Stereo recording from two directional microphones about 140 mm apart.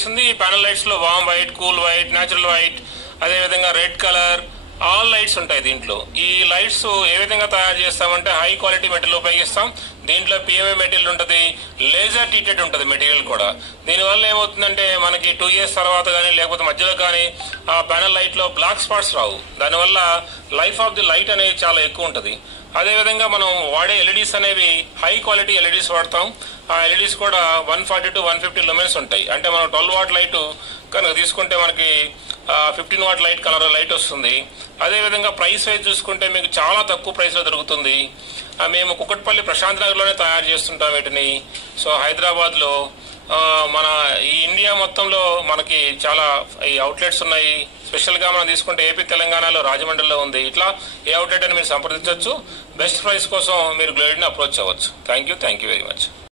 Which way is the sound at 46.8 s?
30° right (ahead or behind).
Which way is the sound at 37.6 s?
35° right (ahead or behind).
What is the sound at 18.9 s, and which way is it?
A man's voice, 25° right (ahead or behind).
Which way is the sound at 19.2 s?
35° right (ahead or behind).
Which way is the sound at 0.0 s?
45° right (ahead or behind).